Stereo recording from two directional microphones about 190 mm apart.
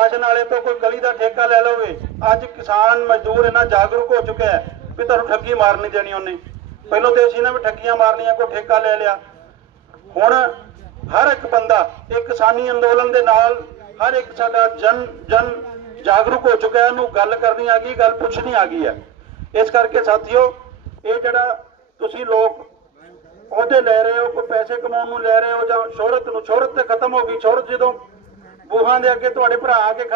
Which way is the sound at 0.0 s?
30° right (ahead or behind).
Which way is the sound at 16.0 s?
30° right (ahead or behind).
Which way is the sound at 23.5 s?
25° right (ahead or behind).